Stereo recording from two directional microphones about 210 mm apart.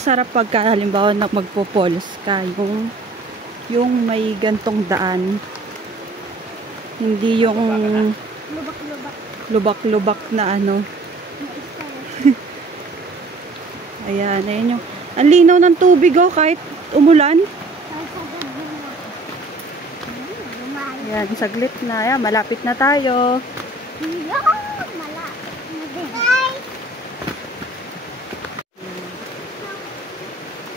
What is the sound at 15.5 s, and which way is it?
Speech, 35° right (ahead or behind).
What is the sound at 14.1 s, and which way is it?
Speech, 35° right (ahead or behind).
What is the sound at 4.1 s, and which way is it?
Speech, 20° right (ahead or behind).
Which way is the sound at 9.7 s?
30° right (ahead or behind).